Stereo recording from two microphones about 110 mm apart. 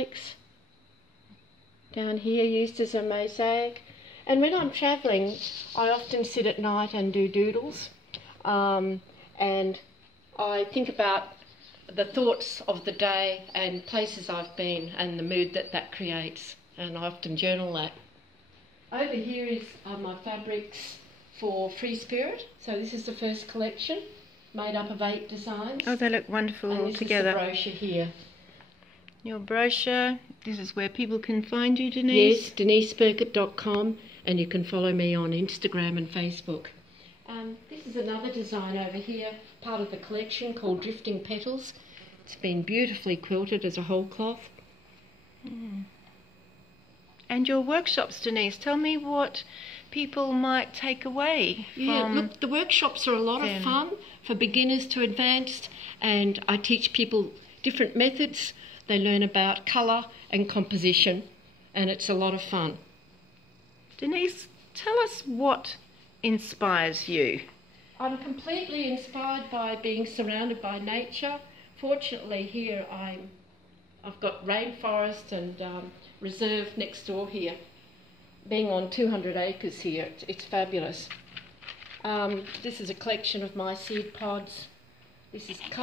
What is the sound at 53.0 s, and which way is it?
Speech, 90° right.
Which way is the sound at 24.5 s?
45° right (ahead or behind).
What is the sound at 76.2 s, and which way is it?
Speech, 40° right (ahead or behind).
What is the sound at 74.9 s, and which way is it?
A woman's voice, 90° right.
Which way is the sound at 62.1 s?
90° right.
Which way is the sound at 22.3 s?
90° right.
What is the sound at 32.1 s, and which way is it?
Speech, 40° right (ahead or behind).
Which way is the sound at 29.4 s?
10° right (ahead or behind).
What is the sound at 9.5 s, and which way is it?
Speech, 30° left (ahead or behind).